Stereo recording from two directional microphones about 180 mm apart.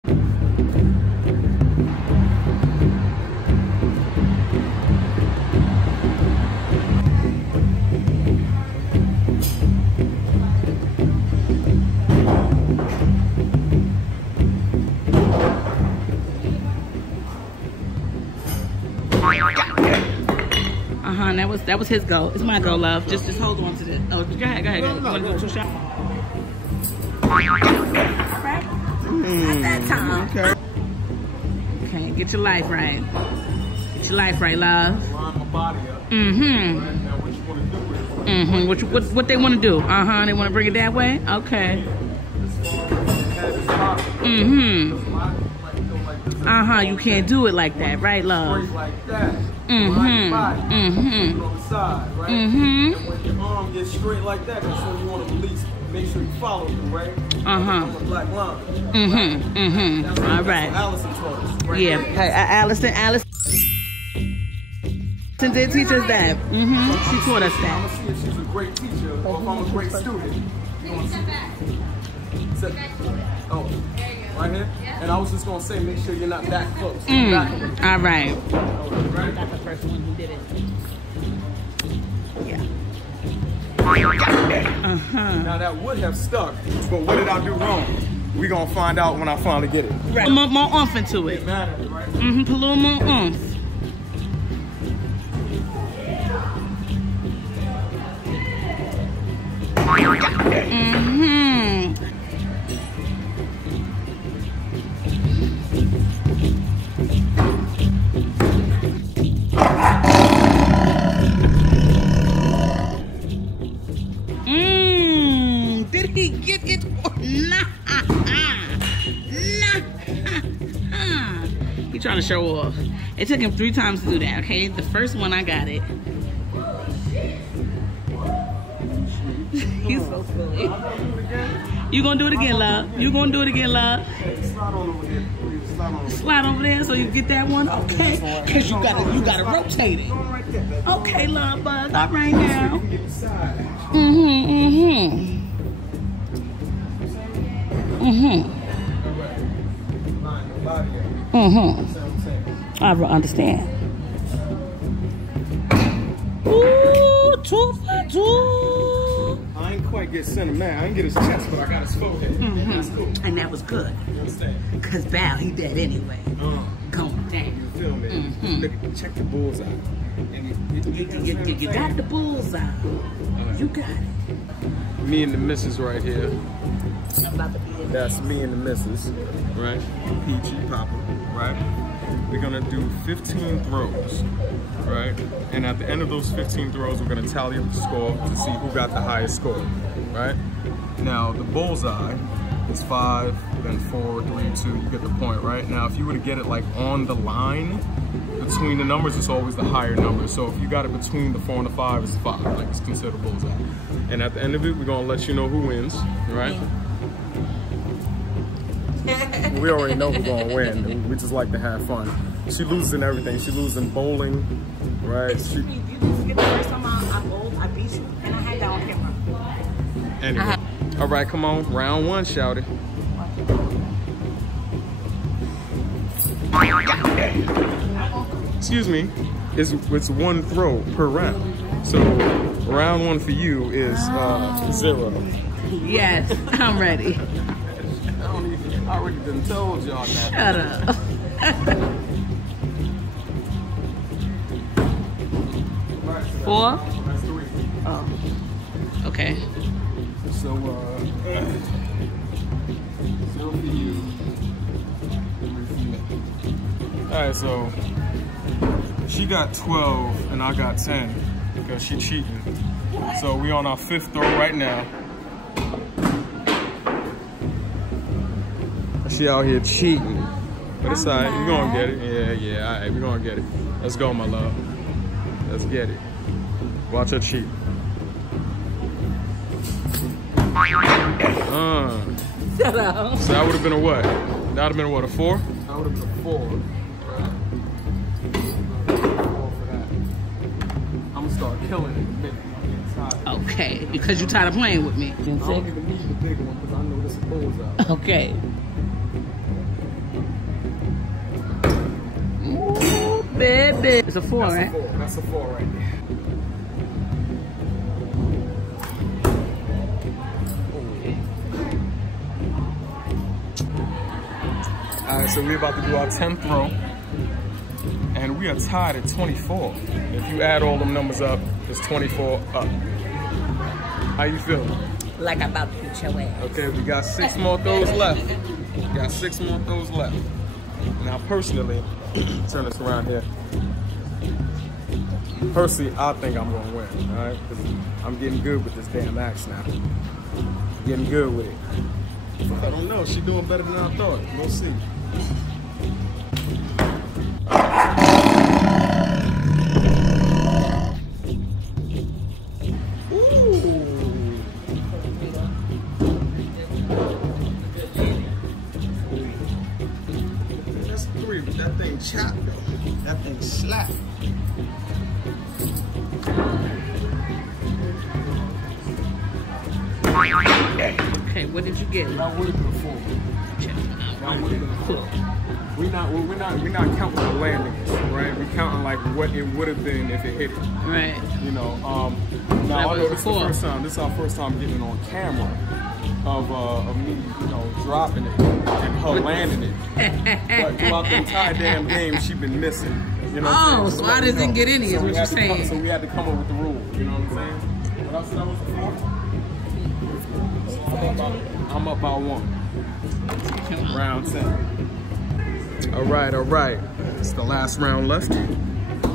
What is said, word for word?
Uh-huh, that was that was his goal. It's my goal, love. Just just hold on to this. Oh, go ahead, go ahead. No, no, you want to do two shots? All right. Mm, at that time. Okay. Okay, get your life right. Get your life right, love. Line my body up. Mm-hmm. Right, now what you want to do is mm-hmm. What, you, what what they want to do? Uh-huh. They want to bring it that way? Okay. Mm-hmm. Uh-huh. You can't do it like that, right, love? Like that. Mm-hmm. Mm-hmm. On the side, right? Mm-hmm. And when your arm gets straight like that, that's when you want to release. Make sure you follow them, right? Uh-huh. On the black line. Mm-hmm. Mm-hmm. That's all right. Allison taught us, right? Yeah. Hey, Allison, Allison did teach us that. Mm-hmm. She taught us that. I'm gonna see if she's a great teacher or if I'm a great student. You want to see? Sit. Oh. Right here? Yeah. And I was just going to say, make sure you're not that close. Mm. Back. All right. Right. That's the first one who did it. Yeah. Uh-huh. Now that would have stuck, but what did I do wrong? We're going to find out when I finally get it. Right. More, more oomph into it. It matters, right? Mm-hmm. Put a little more oomph. Mm-hmm. He get it or nah, nah. He trying to show off. It took him three times to do that. Okay, the first one I got it. He's so silly. You gonna do it again, love? You gonna do it again, love? Slide on over there. Slide on. Slide over there so you get that one. Okay, cause you gotta you gotta rotate it. Okay, love bug. All right now. Mhm, mhm. Mm-hmm. Mm-hmm. I understand. Ooh, two for two. I ain't quite get center man. I ain't get his chest, but I got his forehead. Mm-hmm. That's cool. And that was good. You understand? Cause Val, he dead anyway. Uh, Going down. You feel me? Mm-hmm. Look, check the bullseye. And you, you, you, you, you, you got the bullseye. Right. You got it. Me and the missus right here. I'm about to be in That's there. Me and the missus, right? Peachy, Papa, right? We're gonna do fifteen throws, right? And at the end of those fifteen throws, we're gonna tally up the score to see who got the highest score, right? Now, the bullseye is five, then four, three, two, you get the point, right? Now, if you were to get it like on the line between the numbers, it's always the higher number. So if you got it between the four and the five, it's five, like it's considered bullseye. And at the end of it, we're gonna let you know who wins, right? We already know who's gonna win. We just like to have fun. She loses in everything. She loses in bowling, right? Excuse me, you didn't forget the first time I, I bowled, I beat you, and I had that on camera. Anyway. All right, come on. Round one, shout it. Excuse me. It's, it's one throw per round. So round one for you is uh, zero. Yes, I'm ready. I, don't even, I already done told y'all that. Shut up. Four? That's three. Oh. Okay. So, uh, zero for you. Alright, so she got twelve and I got ten because she cheating. So we on our fifth throw right now. She out here cheating. But it's alright, we're gonna get it. Yeah, yeah, alright, we're gonna get it. Let's go, my love. Let's get it. Watch her cheat. Uh, Shut up. So that would have been a what? That would have been a what, a four? That would have been a four. I'm gonna start killing it. Okay, because you're tired of playing with me. I don't even need the big one because I know this pulls out. Okay. Ooh, baby. It's a four, That's right? A four. That's a four right there. Alright, so we're about to do our tenth throw. And we are tied at twenty-four. If you add all them numbers up, it's twenty-four up. How you feeling? Like I'm about to beat your ass. Okay, we got six more throws left. We got six more throws left. Now, personally, turn this around here. Personally, I think I'm gonna win, all right? Because I'm getting good with this damn axe now. Getting good with it. I don't know, she's doing better than I thought. We'll see. That's three, but that thing chopped though. That thing slapped. Okay, what did you get? That would have been a four. That would have been a four. We're not, we're not, we're not counting the landings, right? We're counting like what it would have been if it hit it. Right. You know. Um. Now I know this is the first time. This is our first time getting it on camera of uh of me, you know, dropping it and her landing it. But throughout the entire damn game, she been missing. You know. Oh, so I didn't get any. Is what you're saying. So we had to come up with the rule. You know what I'm saying? What else that was for? I'm up by one. Round ten. All right, all right. It's the last round left.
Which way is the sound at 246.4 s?
Centre (ahead or behind).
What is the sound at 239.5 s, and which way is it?
Speech, 10° left (ahead or behind).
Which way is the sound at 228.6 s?
Centre (ahead or behind).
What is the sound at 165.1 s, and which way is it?
Speech, 10° left (ahead or behind).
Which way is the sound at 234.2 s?
25° left (ahead or behind).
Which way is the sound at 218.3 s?
15° left (ahead or behind).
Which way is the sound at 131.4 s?
5° left (ahead or behind).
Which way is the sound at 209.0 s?
20° left (ahead or behind).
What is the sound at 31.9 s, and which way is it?
Speech, 10° left (ahead or behind).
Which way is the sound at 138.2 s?
35° left (ahead or behind).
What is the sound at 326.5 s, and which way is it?
Speech, 15° left (ahead or behind).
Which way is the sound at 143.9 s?
25° left (ahead or behind).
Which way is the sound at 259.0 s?
15° left (ahead or behind).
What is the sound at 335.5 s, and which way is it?
Speech, 10° right (ahead or behind).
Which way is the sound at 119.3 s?
Centre (ahead or behind).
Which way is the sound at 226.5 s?
Centre (ahead or behind).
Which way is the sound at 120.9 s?
5° left (ahead or behind).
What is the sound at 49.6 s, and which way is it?
Speech, 10° left (ahead or behind).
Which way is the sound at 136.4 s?
10° left (ahead or behind).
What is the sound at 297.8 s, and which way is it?
A man's voice, 30° left (ahead or behind).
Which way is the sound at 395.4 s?
20° left (ahead or behind).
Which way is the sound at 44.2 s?
10° left (ahead or behind).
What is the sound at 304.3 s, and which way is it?
Speech, 15° left (ahead or behind).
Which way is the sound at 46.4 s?
15° left (ahead or behind).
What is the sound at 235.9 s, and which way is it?
Speech, 10° left (ahead or behind).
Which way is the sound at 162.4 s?
15° left (ahead or behind).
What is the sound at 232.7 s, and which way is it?
Speech, 10° left (ahead or behind).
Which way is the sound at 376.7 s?
5° left (ahead or behind).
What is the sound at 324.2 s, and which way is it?
Speech, 15° left (ahead or behind).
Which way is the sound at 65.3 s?
5° left (ahead or behind).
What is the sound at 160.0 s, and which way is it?
Speech, 50° left (ahead or behind).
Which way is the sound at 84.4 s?
10° left (ahead or behind).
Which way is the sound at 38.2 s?
5° left (ahead or behind).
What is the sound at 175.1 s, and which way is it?
Speech, 5° left (ahead or behind).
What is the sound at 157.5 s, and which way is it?
Speech, 55° right (ahead or behind).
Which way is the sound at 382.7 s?
5° left (ahead or behind).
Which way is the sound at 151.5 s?
50° right (ahead or behind).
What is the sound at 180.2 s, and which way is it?
Speech, 10° left (ahead or behind).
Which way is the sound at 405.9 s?
20° left (ahead or behind).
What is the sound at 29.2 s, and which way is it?
A man's voice, 10° left (ahead or behind).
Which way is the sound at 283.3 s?
5° left (ahead or behind).